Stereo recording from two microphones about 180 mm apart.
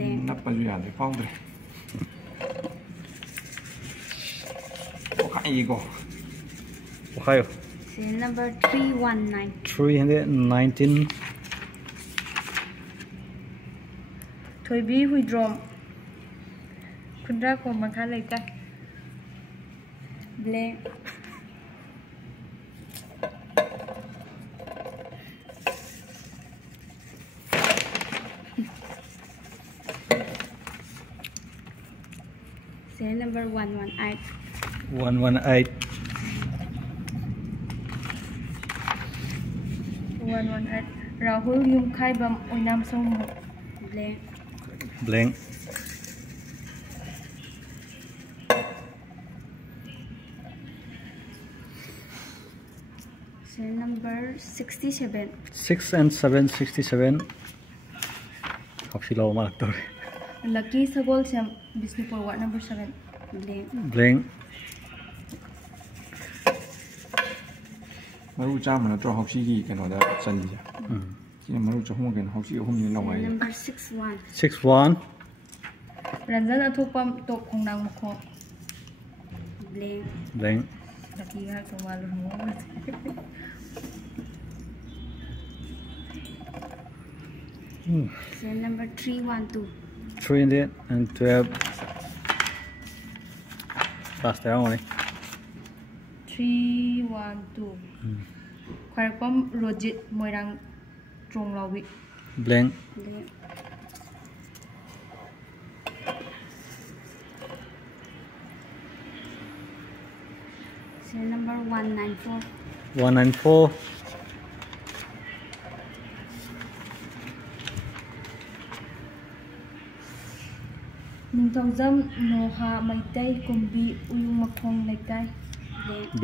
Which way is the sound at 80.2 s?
20° left (ahead or behind).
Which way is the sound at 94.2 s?
15° left (ahead or behind).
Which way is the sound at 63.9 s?
15° left (ahead or behind).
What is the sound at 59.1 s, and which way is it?
A woman's voice, 15° left (ahead or behind).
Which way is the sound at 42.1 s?
15° left (ahead or behind).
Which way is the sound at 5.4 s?
45° right (ahead or behind).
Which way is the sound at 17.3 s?
10° right (ahead or behind).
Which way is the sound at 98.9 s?
5° left (ahead or behind).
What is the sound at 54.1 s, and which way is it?
A woman's voice, 60° left (ahead or behind).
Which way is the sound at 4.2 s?
5° right (ahead or behind).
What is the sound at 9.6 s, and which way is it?
Speech, 10° right (ahead or behind).